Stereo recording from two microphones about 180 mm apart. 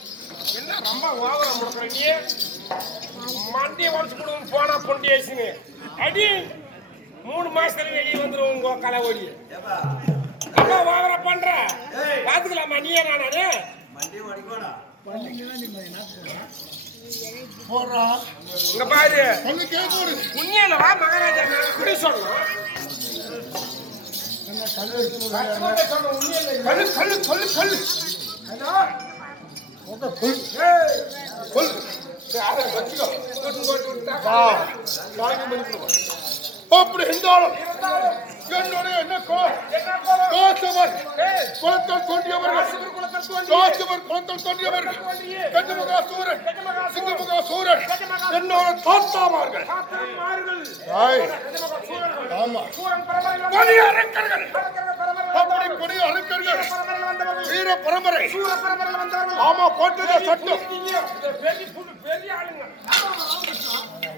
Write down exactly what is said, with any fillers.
என்ன ரொம்ப ஓவரா முடுக்குறீங்க? மண்டி உடச்சு கொடுங்க போனா பொண்டி ஏசினு அடி மூணு மாசத்துல வெளியே வந்துடும் உங்க கலை ஓடி. அம்மா ஓவரா பண்ற பாத்துக்கலாமா? நீயே நானே இங்க பாரு உண்மையில வா மகாராஜா குடி சொல்லணும். கல்லு கல்லு கல்லு கல்லு அப்படி இருந்தாலும் என்னுடைய என்ன கோசவர் குளத்தால் தோன்றியவர்கள் கோசவர் குளத்தால் தோன்றியவர்கள் கஜமகா சூரன் சிங்கமகா சூரன் என்னோட தாத்தாமார்கள். ஆமா கொடி அரக்கர்கள் அப்படி கொடி அரக்கர்கள் வீர பரம்பரை. ஆமா போட்டதே சட்டம்.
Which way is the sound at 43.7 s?
Centre (ahead or behind).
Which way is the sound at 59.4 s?
Centre (ahead or behind).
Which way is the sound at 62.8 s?
35° right (ahead or behind).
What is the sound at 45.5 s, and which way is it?
A man's voice, 5° left (ahead or behind).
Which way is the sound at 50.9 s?
5° right (ahead or behind).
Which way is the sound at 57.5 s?
Centre (ahead or behind).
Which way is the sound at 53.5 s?
Centre (ahead or behind).